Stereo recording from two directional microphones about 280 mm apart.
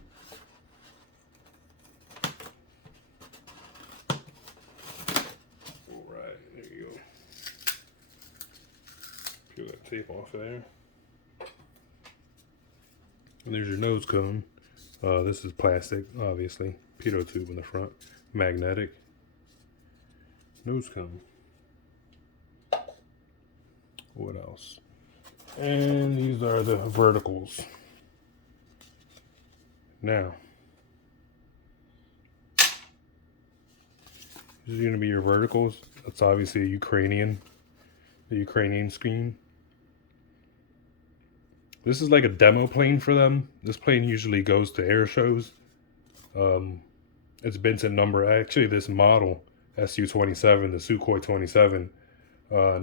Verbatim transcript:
All right, there you go. Peel that tape off there. And there's your nose cone. Uh, this is plastic, obviously. Pitot tube in the front. Magnetic. Nose cone. What else? And these are the verticals. Now, this is going to be your verticals. That's obviously a Ukrainian, a Ukrainian screen. This is like a demo plane for them. This plane usually goes to air shows. Um, it's Benson number. Actually, this model, S U twenty-seven, the Sukhoi twenty-seven, uh,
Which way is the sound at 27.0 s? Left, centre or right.
Left.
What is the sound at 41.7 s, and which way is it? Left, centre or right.
Speech, left.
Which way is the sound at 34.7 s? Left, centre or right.
Left.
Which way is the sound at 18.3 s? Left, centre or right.
Left.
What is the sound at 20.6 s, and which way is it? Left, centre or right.
Speech, left.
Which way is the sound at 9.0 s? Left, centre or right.
Left.